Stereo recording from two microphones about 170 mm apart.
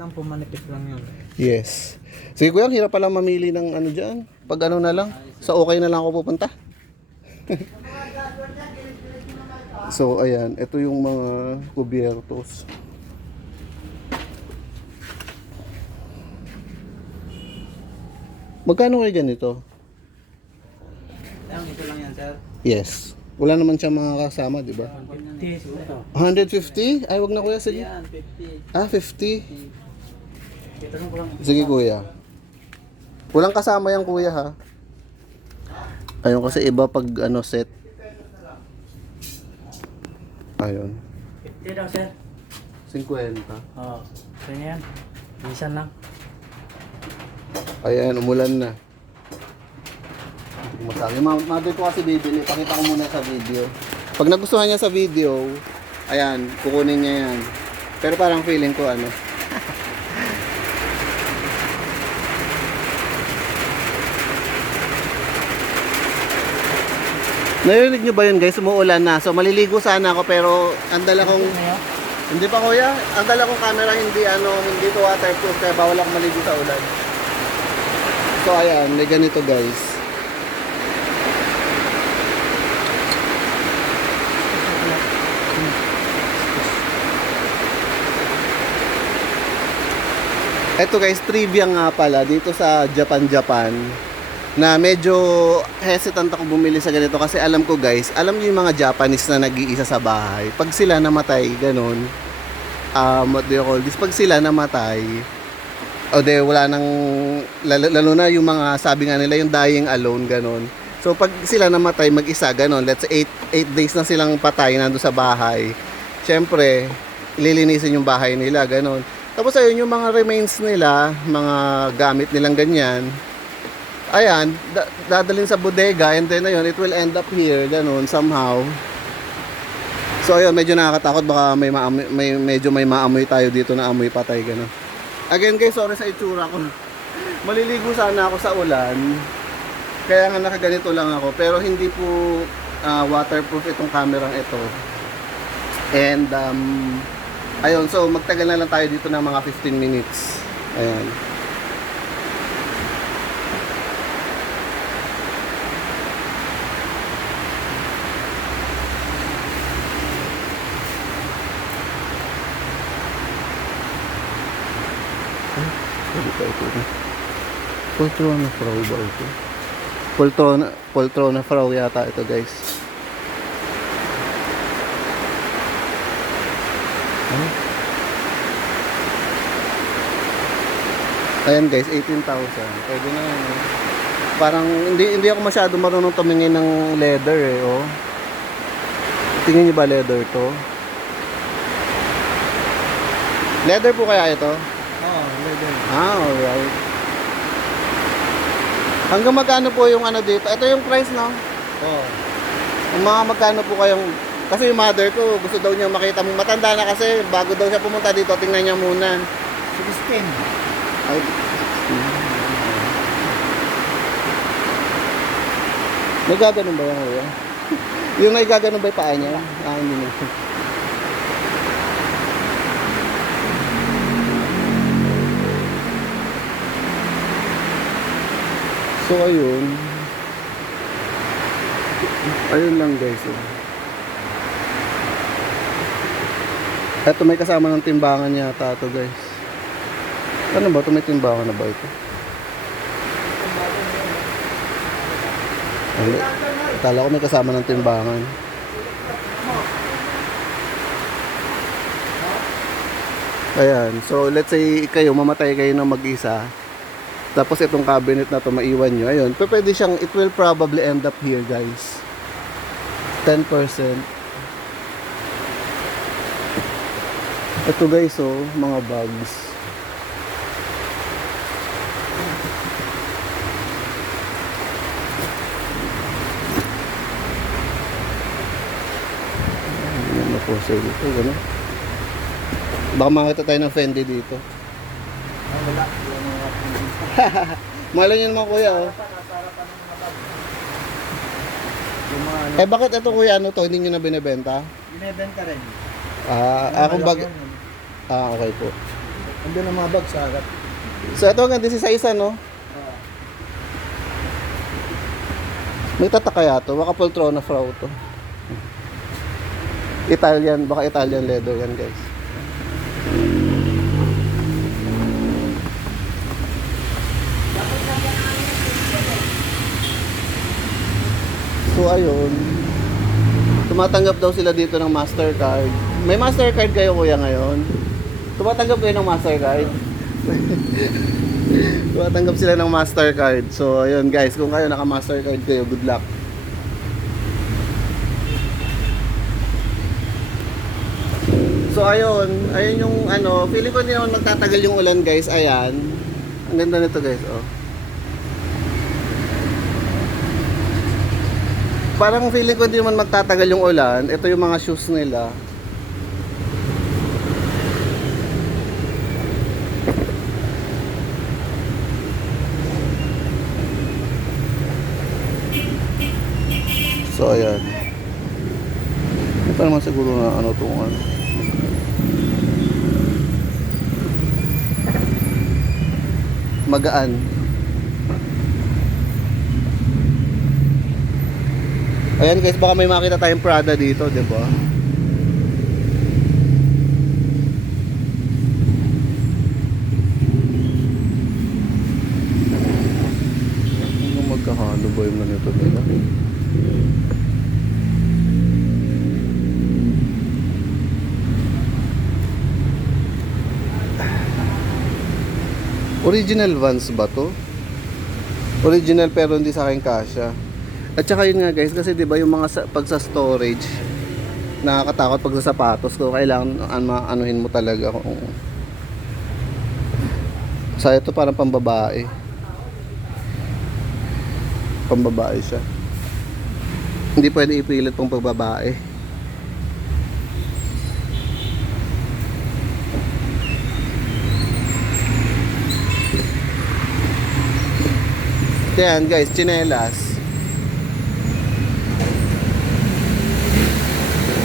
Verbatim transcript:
Ang pumanipis lang yun. Yes. Sige kuya, hirap pala mamili ng ano dyan. Pag ano na lang, sa okay na lang ako pupunta. So ayan, ito yung mga kubyertos. Magkano kayo ganito? Lang, ito lang yan, sir. Yes. Wala naman siya mga kasama, di ba? one fifty? Ay, wag na kuya, sige. Ah, fifty. Sige kuya. Walang kasama yan kuya ha. Ayun kasi iba pag ano set. Ayun. fifty daw, sir. fifty. Oo. So yan. Minsan lang. Ayan, umulan na. Hindi ko masabi. Mother ko kasi bibili. Pakita ko muna sa video. Pag nagustuhan niya sa video, ayan, kukunin niya yan. Pero parang feeling ko ano. Narinig nyo ba yun guys? Umuulan na. So maliligo sana ako pero ang dala kong... Hindi pa kuya. Ang dala kong camera hindi ano, hindi to waterproof kaya bawal akong maligo sa ulan. So ayan, may ganito guys. Ito guys, trivia nga pala dito sa Japan Japan na medyo hesitant ako bumili sa ganito kasi alam ko guys, alam niyo yung mga Japanese na nag-iisa sa bahay. Pag sila namatay, ganun, um, what do you call this? Pag sila namatay, o de wala nang lalo, lalo na yung mga sabi nga nila yung dying alone ganon. So pag sila namatay mag-isa ganon, let's say eight days na silang patay nandoon sa bahay. Syempre, ililinisin yung bahay nila ganon. Tapos ayun yung mga remains nila, mga gamit nilang ganyan. Ayan, dadalhin sa bodega and then ayun, it will end up here ganon somehow. So ayun, medyo nakakatakot baka may, may medyo may maamoy tayo dito na amoy patay ganon. Again guys, sorry sa itsura ko. Maliligo sana ako sa ulan. Kaya nga nakaganito lang ako. Pero hindi po uh, waterproof itong kamerang ito. And um, ayun, so magtagal na lang tayo dito ng mga fifteen minutes. Ayan. Poltrona Frau ba ito? Poltrona, Poltrona Frau yata ito guys. Ayan guys, eighteen thousand. Pwede na yan. Eh. Parang hindi hindi ako masyado marunong tumingin ng leather eh. Oh. Tingin niyo ba leather to? Leather po kaya ito? Oh, leather. Ah, alright. Hanggang magkano po yung ano dito? Ito yung price, no? Oo. Oh. Yung mga magkano po kayong... Kasi yung mother ko, gusto daw niya makita mo. Matanda na kasi, bago daw siya pumunta dito, tingnan niya muna. sixteen. Ay. Nagaganon ba yung kuya? Yung nagaganon ba yung paa niya? Ah, hindi na. So ayun. Ayun lang guys. Oh. Eto may kasama ng timbangan yata ito guys. Ano ba ito? May timbangan na ba ito? Akala ko may kasama ng timbangan. Ayan. So let's say kayo mamatay kayo ng mag-isa. Tapos itong cabinet na to maiwan nyo. Ayun. Pero pwede siyang, it will probably end up here guys. ten percent. Ito guys oh, mga bags. Ano po sa ito, gano'n. Baka makita tayo ng Fendi dito. Wala. Malan yun mga kuya oh. Eh bakit ito kuya ano to, hindi nyo na binibenta? Binibenta rin. Ah, akong bag... Ah, okay po. Andiyan ang mga bag sa harap. So ito hanggang sixteen no? May tatak kaya to, baka poltrona frau to. Italian, baka Italian leather yan guys. So ayun, tumatanggap daw sila dito ng Mastercard. May Mastercard kayo kuya ngayon? Tumatanggap kayo ng Mastercard? Tumatanggap sila ng Mastercard. So ayun guys, kung kayo naka Mastercard kayo, good luck. So ayun, ayun yung ano, feeling ko hindi naman magtatagal yung ulan guys. Ayan, ang ganda nito guys oh. Parang feeling ko hindi naman magtatagal yung ulan. Ito yung mga shoes nila. So ayan. Ito naman siguro na ano itong ano. Magaan. Ayan guys, baka may makita tayong Prada dito, di ba? Ano magkahalo ba yung ganito nila? Original Vans ba to? Original pero hindi sa akin kasya. At saka yun nga guys, kasi diba yung mga sa, pag sa storage, nakakatakot pag sa sapatos ko, kailangan an, anuhin mo talaga kung sa ito parang pambabae. Pambabae siya. Hindi pwede ipilit pang pagbabae. Yan guys, tsinelas.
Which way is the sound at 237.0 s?
10° left (ahead or behind).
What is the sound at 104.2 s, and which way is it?
Speech, centre (ahead or behind).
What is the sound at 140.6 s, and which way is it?
Speech, 5° left (ahead or behind).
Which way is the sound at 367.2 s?
Centre (ahead or behind).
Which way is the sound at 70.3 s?
10° left (ahead or behind).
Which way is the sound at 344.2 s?
80° left.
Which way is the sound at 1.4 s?
45° left (ahead or behind).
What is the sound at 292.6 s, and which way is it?
Speech, 40° left (ahead or behind).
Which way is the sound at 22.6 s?
35° left (ahead or behind).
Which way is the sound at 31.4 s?
45° left (ahead or behind).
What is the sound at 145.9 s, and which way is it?
Speech, 5° left (ahead or behind).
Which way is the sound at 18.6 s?
40° left (ahead or behind).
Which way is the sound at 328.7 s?
Centre (ahead or behind).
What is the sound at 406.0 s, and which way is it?
Speech, centre (ahead or behind).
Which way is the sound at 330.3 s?
30° left (ahead or behind).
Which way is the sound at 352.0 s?
15° left (ahead or behind).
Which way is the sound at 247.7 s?
10° left (ahead or behind).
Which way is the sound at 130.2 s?
15° left (ahead or behind).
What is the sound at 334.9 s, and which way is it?
Speech, 35° left (ahead or behind).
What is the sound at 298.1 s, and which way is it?
Speech, 45° left (ahead or behind).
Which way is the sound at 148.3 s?
5° left (ahead or behind).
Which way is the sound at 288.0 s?
45° left (ahead or behind).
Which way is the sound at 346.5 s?
5° left (ahead or behind).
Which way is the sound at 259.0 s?
15° left (ahead or behind).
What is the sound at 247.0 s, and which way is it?
Speech, 30° left (ahead or behind).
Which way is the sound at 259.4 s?
25° left (ahead or behind).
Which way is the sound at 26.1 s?
60° left (ahead or behind).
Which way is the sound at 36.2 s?
15° right (ahead or behind).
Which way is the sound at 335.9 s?
10° left (ahead or behind).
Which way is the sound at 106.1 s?
5° left (ahead or behind).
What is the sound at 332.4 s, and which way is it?
Speech, 10° left (ahead or behind).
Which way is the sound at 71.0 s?
85° left.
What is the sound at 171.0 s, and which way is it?
Speech, centre (ahead or behind).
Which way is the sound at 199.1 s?
10° left (ahead or behind).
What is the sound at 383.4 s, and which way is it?
Speech, 5° left (ahead or behind).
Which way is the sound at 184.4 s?
Centre (ahead or behind).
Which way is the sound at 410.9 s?
10° right (ahead or behind).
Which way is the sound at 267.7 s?
15° left (ahead or behind).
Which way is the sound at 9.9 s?
55° left (ahead or behind).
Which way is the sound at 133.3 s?
25° right (ahead or behind).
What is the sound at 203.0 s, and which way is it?
Speech, 20° left (ahead or behind).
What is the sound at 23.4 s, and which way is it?
Speech, 45° left (ahead or behind).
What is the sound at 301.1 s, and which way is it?
Speech, 25° left (ahead or behind).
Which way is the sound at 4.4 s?
30° left (ahead or behind).